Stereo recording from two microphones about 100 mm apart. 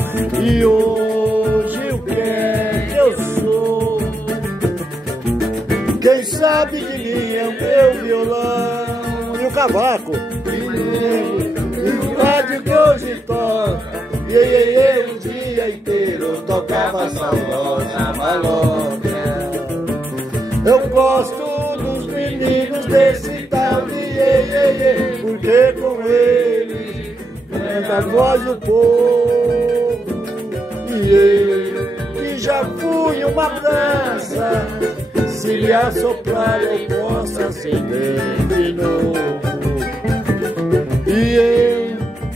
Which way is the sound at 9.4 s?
30° right (ahead or behind).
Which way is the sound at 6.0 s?
40° right (ahead or behind).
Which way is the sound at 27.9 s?
30° right (ahead or behind).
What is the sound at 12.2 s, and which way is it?
Music, 25° right (ahead or behind).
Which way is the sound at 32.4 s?
30° right (ahead or behind).